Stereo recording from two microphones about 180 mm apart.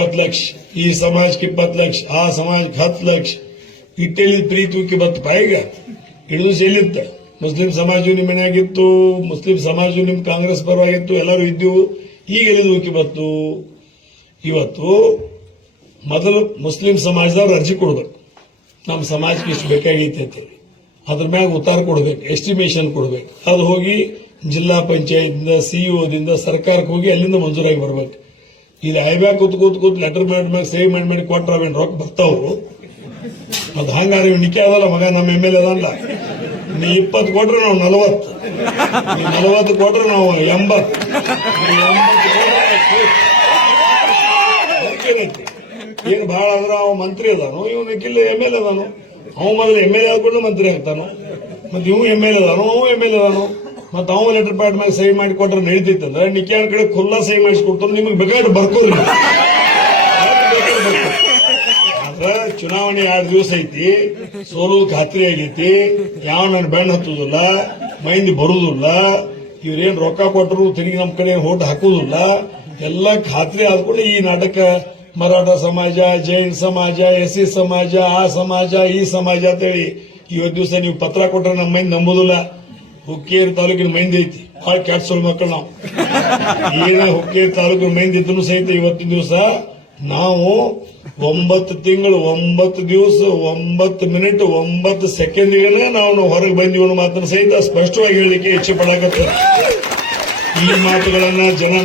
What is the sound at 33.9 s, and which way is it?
A man's voice, 35° left (ahead or behind).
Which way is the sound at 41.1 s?
Centre (ahead or behind).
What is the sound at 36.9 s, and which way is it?
A man's voice, 35° left (ahead or behind).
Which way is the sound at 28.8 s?
35° left (ahead or behind).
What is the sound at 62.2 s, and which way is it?
A man's voice, 30° left (ahead or behind).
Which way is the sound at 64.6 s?
30° left (ahead or behind).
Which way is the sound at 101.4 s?
35° left (ahead or behind).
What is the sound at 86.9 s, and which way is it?
A man's voice, 35° left (ahead or behind).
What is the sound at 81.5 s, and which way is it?
A man's voice, 30° left (ahead or behind).